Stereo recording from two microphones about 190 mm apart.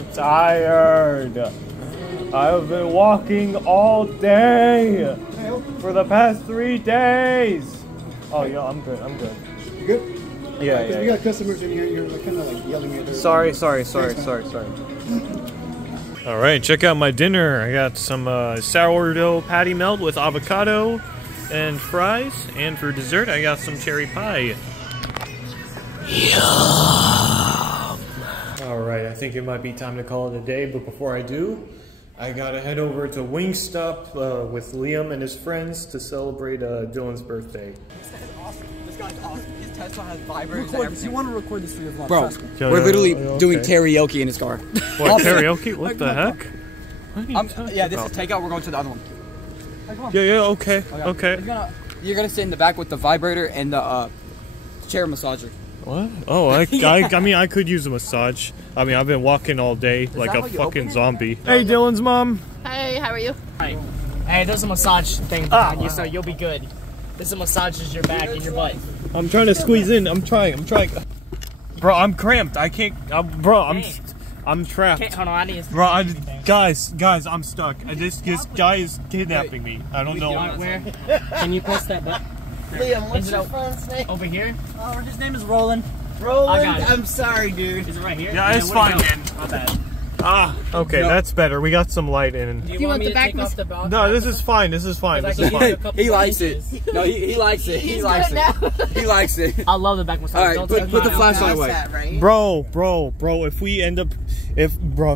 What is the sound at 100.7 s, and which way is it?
Speech, 45° left (ahead or behind).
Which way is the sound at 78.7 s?
35° right (ahead or behind).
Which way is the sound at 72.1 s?
15° right (ahead or behind).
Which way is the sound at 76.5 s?
35° right (ahead or behind).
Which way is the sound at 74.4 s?
55° left (ahead or behind).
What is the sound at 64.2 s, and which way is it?
Speech, 45° left (ahead or behind).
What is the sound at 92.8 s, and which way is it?
Speech, 60° left (ahead or behind).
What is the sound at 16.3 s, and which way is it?
Speech, centre (ahead or behind).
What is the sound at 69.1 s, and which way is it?
Speech, 45° right (ahead or behind).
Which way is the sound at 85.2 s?
65° right (ahead or behind).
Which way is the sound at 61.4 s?
20° left (ahead or behind).